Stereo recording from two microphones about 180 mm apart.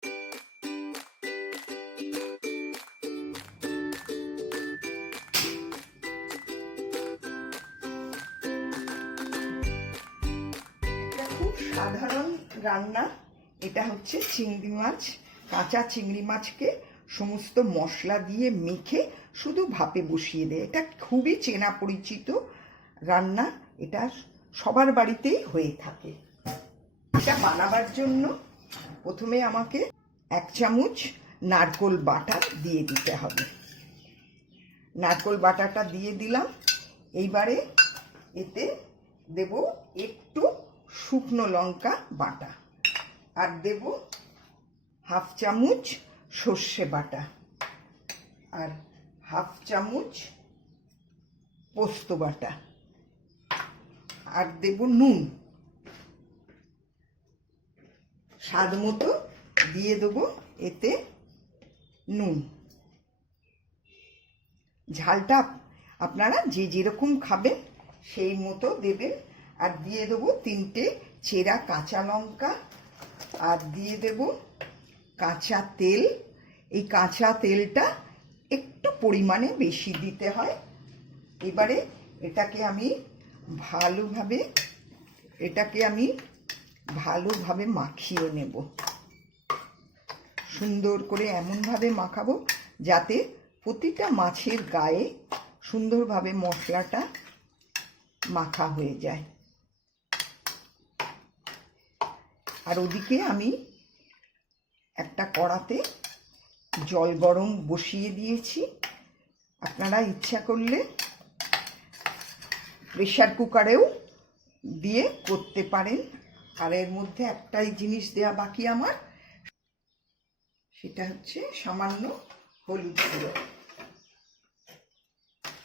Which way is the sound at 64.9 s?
45° right (ahead or behind).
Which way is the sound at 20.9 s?
45° right (ahead or behind).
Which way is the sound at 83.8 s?
45° right (ahead or behind).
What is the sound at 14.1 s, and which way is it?
Speech, 45° right (ahead or behind).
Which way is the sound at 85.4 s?
50° right (ahead or behind).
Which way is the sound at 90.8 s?
45° right (ahead or behind).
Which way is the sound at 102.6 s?
40° right (ahead or behind).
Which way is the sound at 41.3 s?
45° right (ahead or behind).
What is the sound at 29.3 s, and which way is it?
Speech, 50° right (ahead or behind).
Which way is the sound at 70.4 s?
50° right (ahead or behind).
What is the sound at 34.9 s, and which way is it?
A woman's voice, 35° right (ahead or behind).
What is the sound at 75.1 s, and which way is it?
Speech, 50° right (ahead or behind).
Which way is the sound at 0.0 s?
5° left (ahead or behind).